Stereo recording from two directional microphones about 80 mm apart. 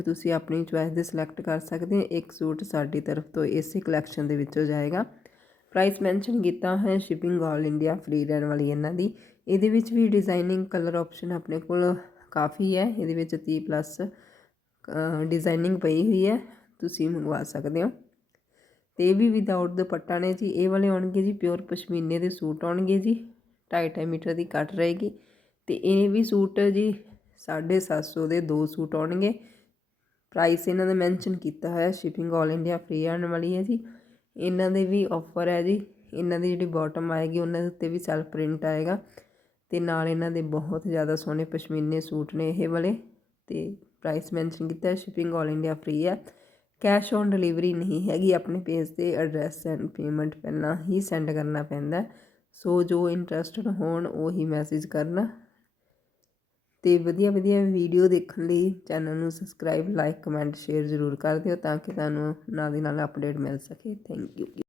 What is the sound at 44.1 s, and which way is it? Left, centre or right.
Speech, left.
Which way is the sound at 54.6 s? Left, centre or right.
Left.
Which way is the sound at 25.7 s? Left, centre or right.
Centre.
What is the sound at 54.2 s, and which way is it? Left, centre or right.
Speech, left.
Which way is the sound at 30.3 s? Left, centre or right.
Left.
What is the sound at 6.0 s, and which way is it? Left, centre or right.
Speech, centre.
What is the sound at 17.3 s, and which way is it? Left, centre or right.
Speech, left.